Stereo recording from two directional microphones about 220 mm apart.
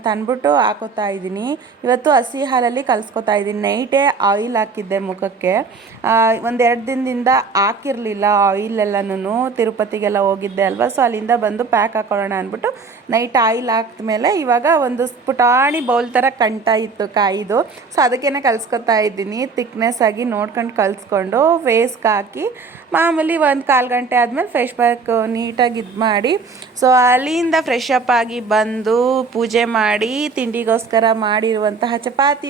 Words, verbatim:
ತಂದ್ಬಿಟ್ಟು ಹಾಕೋತಾ ಇದ್ದೀನಿ. ಇವತ್ತು ಹಸಿ ಹಾಲಲ್ಲಿ ಕಲಿಸ್ಕೊತಾ ಇದ್ದೀನಿ. ನೈಟೇ ಆಯಿಲ್ ಹಾಕಿದ್ದೆ ಮುಖಕ್ಕೆ. ಒಂದೆರಡು ದಿನದಿಂದ ಹಾಕಿರಲಿಲ್ಲ ಆಯಿಲೆಲ್ಲನೂ, ತಿರುಪತಿಗೆಲ್ಲ ಹೋಗಿದ್ದೆ ಅಲ್ವಾ, ಸೊ ಅಲ್ಲಿಂದ ಬಂದು ಪ್ಯಾಕ್ ಹಾಕೊಳ್ಳೋಣ ಅಂದ್ಬಿಟ್ಟು ನೈಟ್ ಆಯಿಲ್ ಹಾಕಿದ್ಮೇಲೆ ಇವಾಗ ಒಂದು ಪುಟಾಣಿ ಬೌಲ್ ಥರ ಕಂಠ ಇತ್ತು ಕಾಯಿದು, ಸೊ ಅದಕ್ಕೇನೆ ಕಲಿಸ್ಕೊತಾ ಇದ್ದೀನಿ. ತಿಕ್ನೆಸ್ ಆಗಿ ನೋಡ್ಕೊಂಡು ಕಲಿಸ್ಕೊಂಡು ಫೇಸ್ಗೆ ಹಾಕಿ ಮಾಮೂಲಿ ಒಂದು ಕಾಲು ಗಂಟೆ ಆದಮೇಲೆ ಫೇಸ್ ಪ್ಯಾಕ್ ನೀಟಾಗಿ ಇದು ಮಾಡಿ, ಸೊ ಅಲ್ಲಿಂದ ಫ್ರೆಶ್ ಅಪ್ ಆಗಿ ಬಂದು ಪೂಜೆ ಮಾಡಿ ತಿಂಡಿಗೋಸ್ಕರ ಮಾಡಿರುವಂತಹ ಚಪಾತಿ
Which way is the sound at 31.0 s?
20° right (ahead or behind).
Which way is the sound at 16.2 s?
20° right (ahead or behind).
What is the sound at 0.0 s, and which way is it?
A woman's voice, 20° right (ahead or behind).